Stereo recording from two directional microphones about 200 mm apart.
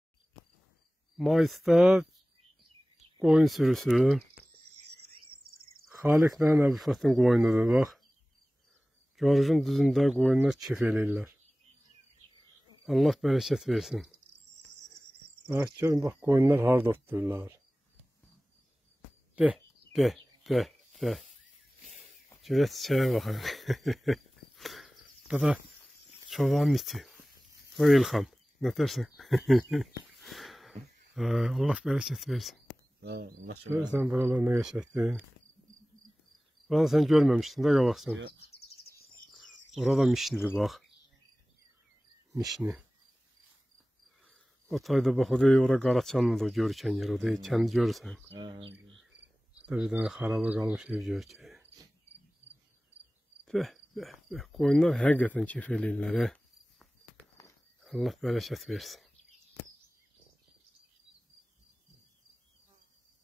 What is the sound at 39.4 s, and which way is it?
Speech, centre (ahead or behind).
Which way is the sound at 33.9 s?
10° right (ahead or behind).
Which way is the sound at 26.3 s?
Centre (ahead or behind).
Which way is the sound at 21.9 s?
Centre (ahead or behind).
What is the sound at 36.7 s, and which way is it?
Speech, centre (ahead or behind).